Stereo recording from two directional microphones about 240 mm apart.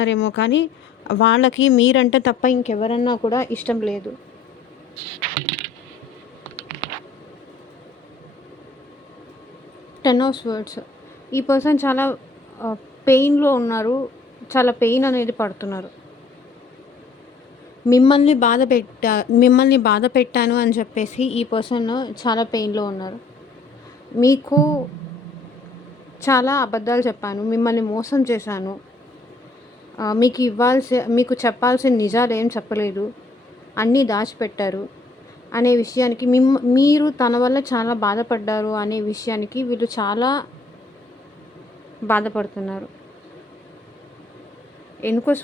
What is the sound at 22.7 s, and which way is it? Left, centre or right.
A woman's voice, centre.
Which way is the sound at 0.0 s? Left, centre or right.
Left.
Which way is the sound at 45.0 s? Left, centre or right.
Centre.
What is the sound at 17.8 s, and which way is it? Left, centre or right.
A woman's voice, centre.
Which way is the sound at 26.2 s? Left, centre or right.
Centre.